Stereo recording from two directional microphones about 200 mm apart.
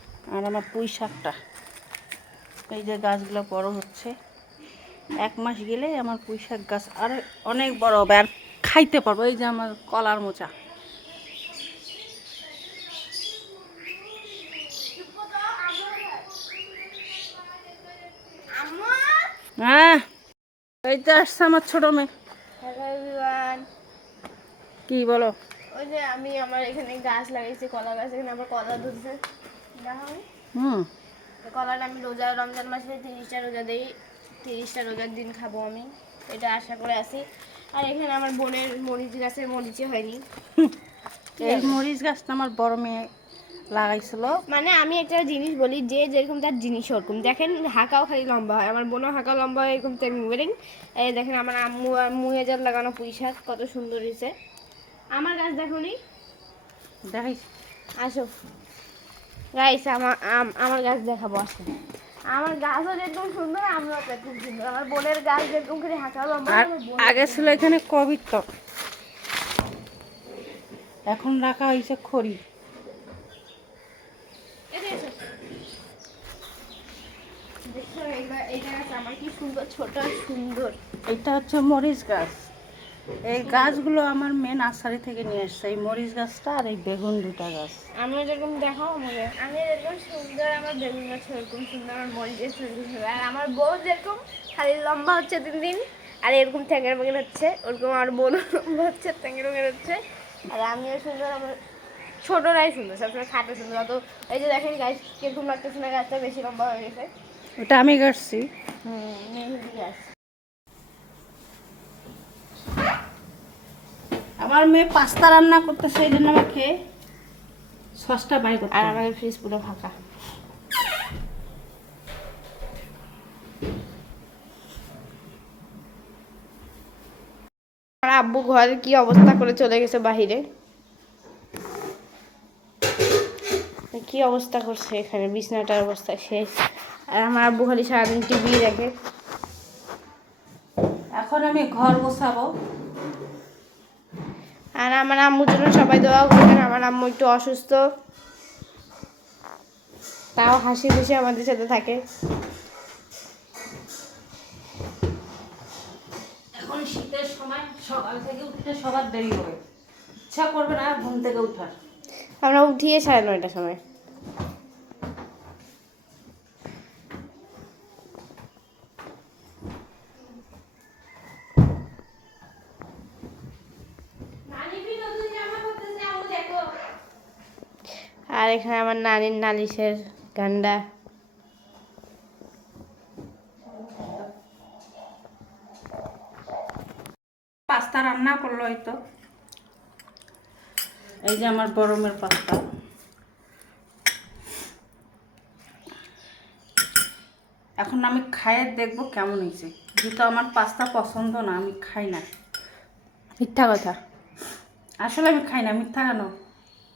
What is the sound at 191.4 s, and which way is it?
Cutlery, 20° left (ahead or behind).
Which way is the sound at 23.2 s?
10° left (ahead or behind).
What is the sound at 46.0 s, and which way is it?
A woman's voice, 35° left (ahead or behind).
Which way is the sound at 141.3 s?
5° right (ahead or behind).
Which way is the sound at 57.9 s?
30° left (ahead or behind).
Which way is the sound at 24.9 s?
15° left (ahead or behind).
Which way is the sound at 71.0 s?
25° left (ahead or behind).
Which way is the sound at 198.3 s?
20° left (ahead or behind).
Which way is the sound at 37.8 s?
65° left (ahead or behind).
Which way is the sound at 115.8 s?
30° right (ahead or behind).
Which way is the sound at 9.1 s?
20° left (ahead or behind).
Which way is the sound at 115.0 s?
20° right (ahead or behind).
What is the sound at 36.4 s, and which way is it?
A woman's voice, 30° left (ahead or behind).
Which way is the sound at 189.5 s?
15° left (ahead or behind).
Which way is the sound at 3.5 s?
5° right (ahead or behind).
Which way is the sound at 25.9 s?
45° left (ahead or behind).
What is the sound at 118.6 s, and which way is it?
A woman's voice, 10° right (ahead or behind).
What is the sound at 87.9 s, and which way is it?
A woman's voice, 35° right (ahead or behind).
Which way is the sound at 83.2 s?
10° left (ahead or behind).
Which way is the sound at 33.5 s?
60° left (ahead or behind).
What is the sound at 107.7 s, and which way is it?
Speech, 10° left (ahead or behind).